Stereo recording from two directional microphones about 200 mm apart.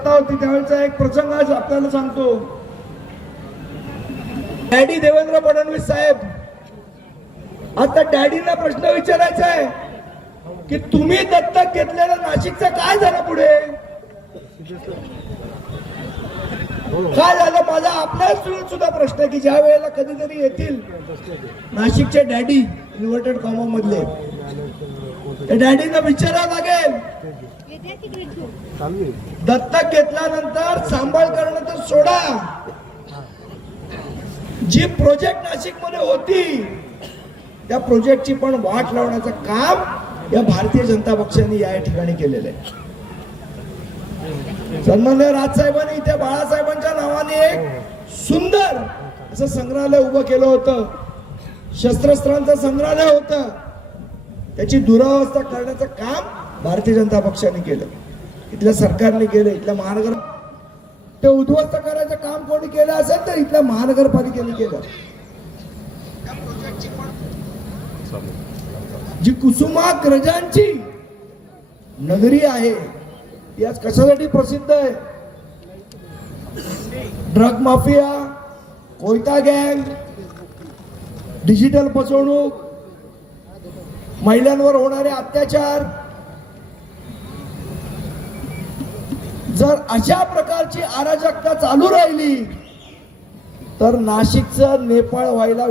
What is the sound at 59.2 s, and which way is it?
Speech, 15° left (ahead or behind).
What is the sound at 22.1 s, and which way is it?
Speech, 5° right (ahead or behind).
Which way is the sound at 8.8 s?
5° right (ahead or behind).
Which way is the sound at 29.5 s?
5° right (ahead or behind).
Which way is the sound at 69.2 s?
5° left (ahead or behind).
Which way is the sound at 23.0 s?
25° right (ahead or behind).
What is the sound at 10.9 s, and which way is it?
A man's voice, centre (ahead or behind).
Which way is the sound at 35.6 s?
5° right (ahead or behind).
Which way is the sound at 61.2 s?
5° left (ahead or behind).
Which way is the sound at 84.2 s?
5° left (ahead or behind).